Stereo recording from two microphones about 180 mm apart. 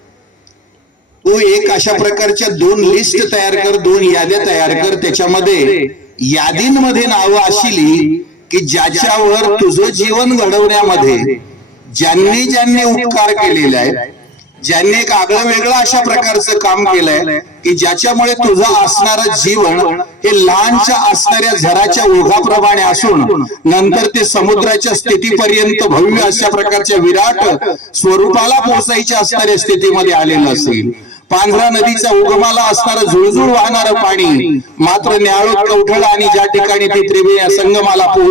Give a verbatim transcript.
तू एक अशा प्रकारच्या दोन लिस्ट तयार कर, दोन याद्या तयार कर, त्याच्यामध्ये यादींमध्ये नावं अशी लिही की ज्याच्यावर तुझं जीवन घडवण्यामध्ये ज्यांनी ज्यांनी उपकार केलेला आहे, ज्यांनी एक आगळं वेगळं अशा प्रकारचं काम केलंय की ज्याच्यामुळे तुझं असणारं जीवन हे लहानच्या असणाऱ्या झराच्या ओघाप्रमाणे असून नंतर ते समुद्राच्या स्थितीपर्यंत भव्य अशा प्रकारच्या विराट स्वरूपाला पोहोचायच्या असणाऱ्या स्थितीमध्ये आलेलं असेल. पांढरा नदीच्या उगमाला असणारं झुळझुळ वाहणारं पाणी मात्र न्याहाळून कवठळ आणि ज्या ठिकाणी ती त्रिवेणी संगमाला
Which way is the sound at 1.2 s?
45° left (ahead or behind).